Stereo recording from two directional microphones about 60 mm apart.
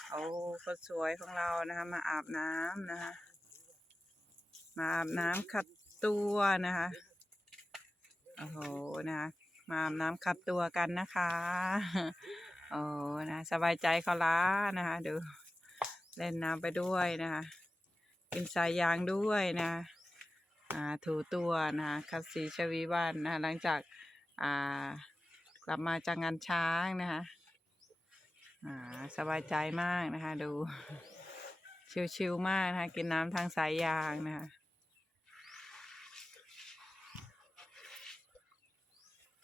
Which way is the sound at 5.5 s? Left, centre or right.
Centre.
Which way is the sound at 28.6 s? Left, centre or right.
Centre.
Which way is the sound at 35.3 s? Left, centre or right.
Centre.